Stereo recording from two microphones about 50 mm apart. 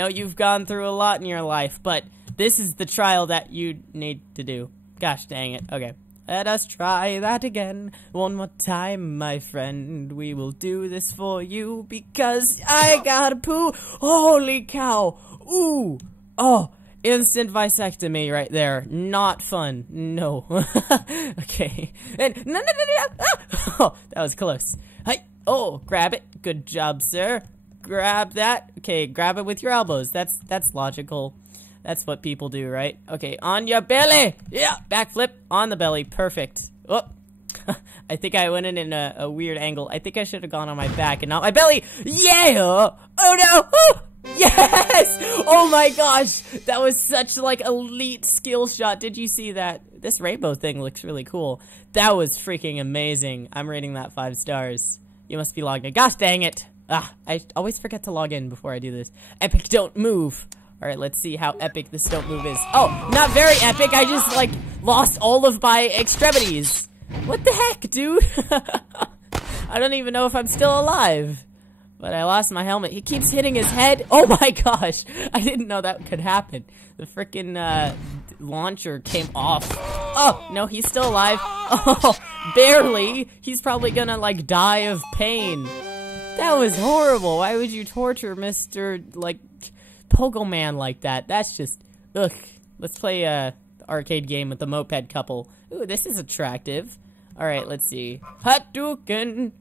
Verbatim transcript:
I know you've gone through a lot in your life, but this is the trial that you need to do. Gosh dang it. Okay. Let us try that again. One more time, my friend. We will do this for you because I gotta poo. Holy cow. Ooh. Oh. Instant vasectomy right there. Not fun. No. Okay. And no, no, no, no. Ah! Oh, that was close. Hi. Oh, grab it. Good job, sir. Grab that. Okay, grab it with your elbows. That's that's logical. That's what people do, right? Okay, on your belly. Yeah, backflip on the belly. Perfect. Oh. I think I went in in a, a weird angle. I think I should have gone on my back and not my belly. Yeah. Oh no. Oh. Yes! Oh my gosh! That was such like elite skill shot. Did you see that? This rainbow thing looks really cool. That was freaking amazing. I'm rating that five stars. You must be logged in. Gosh dang it! Ah, I always forget to log in before I do this. Epic don't move. Alright, let's see how epic this don't move is. Oh, not very epic. I just like lost all of my extremities. What the heck, dude? I don't even know if I'm still alive. But I lost my helmet. He keeps hitting his head. Oh my gosh. I didn't know that could happen. The frickin' uh, launcher came off. Oh, no, he's still alive. Oh, barely. He's probably gonna, like, die of pain. That was horrible. Why would you torture Mister like, Pogo Man like that? That's just, ugh. Let's play uh, the arcade game with the moped couple. Ooh, this is attractive. Alright, let's see. Hadouken!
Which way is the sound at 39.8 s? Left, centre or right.
Left.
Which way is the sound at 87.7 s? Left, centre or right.
Left.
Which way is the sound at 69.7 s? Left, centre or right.
Left.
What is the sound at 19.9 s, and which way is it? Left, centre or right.
Speech, left.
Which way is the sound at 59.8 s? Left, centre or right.
Left.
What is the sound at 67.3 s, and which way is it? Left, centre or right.
Speech, left.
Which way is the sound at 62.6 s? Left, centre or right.
Left.